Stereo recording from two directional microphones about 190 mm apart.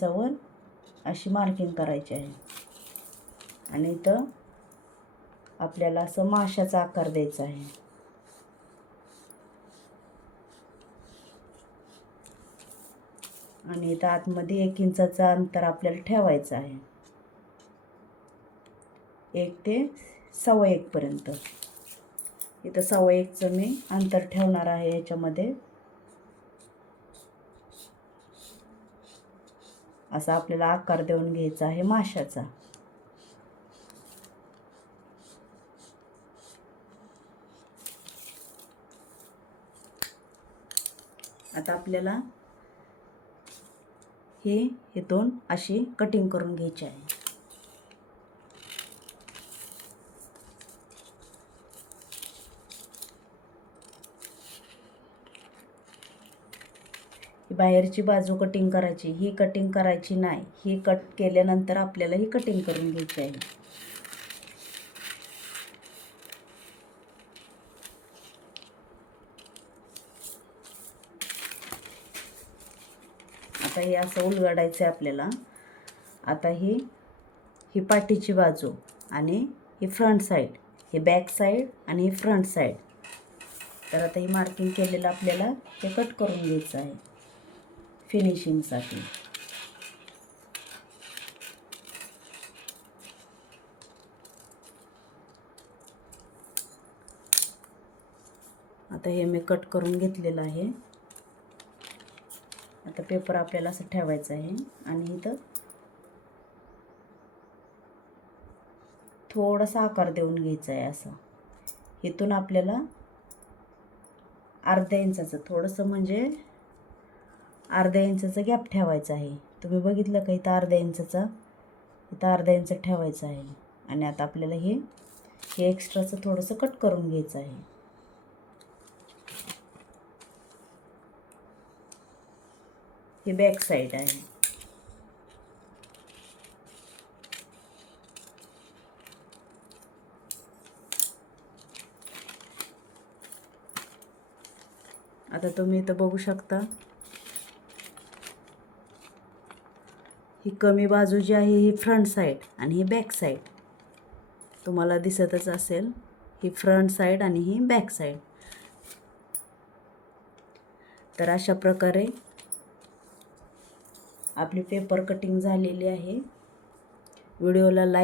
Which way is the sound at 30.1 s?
40° left (ahead or behind).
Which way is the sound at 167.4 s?
60° left (ahead or behind).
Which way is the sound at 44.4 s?
60° left (ahead or behind).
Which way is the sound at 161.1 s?
60° left (ahead or behind).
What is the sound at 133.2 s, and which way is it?
Speech, 55° left (ahead or behind).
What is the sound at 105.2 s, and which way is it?
Speech, 50° left (ahead or behind).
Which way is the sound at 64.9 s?
5° right (ahead or behind).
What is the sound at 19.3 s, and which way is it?
A woman's voice, 45° left (ahead or behind).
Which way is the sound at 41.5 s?
65° left (ahead or behind).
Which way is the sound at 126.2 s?
40° left (ahead or behind).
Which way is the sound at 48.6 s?
5° right (ahead or behind).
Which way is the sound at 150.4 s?
65° left (ahead or behind).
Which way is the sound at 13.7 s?
55° left (ahead or behind).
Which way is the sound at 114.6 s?
45° left (ahead or behind).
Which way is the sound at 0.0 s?
35° left (ahead or behind).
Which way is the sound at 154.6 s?
65° left (ahead or behind).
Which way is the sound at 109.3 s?
40° left (ahead or behind).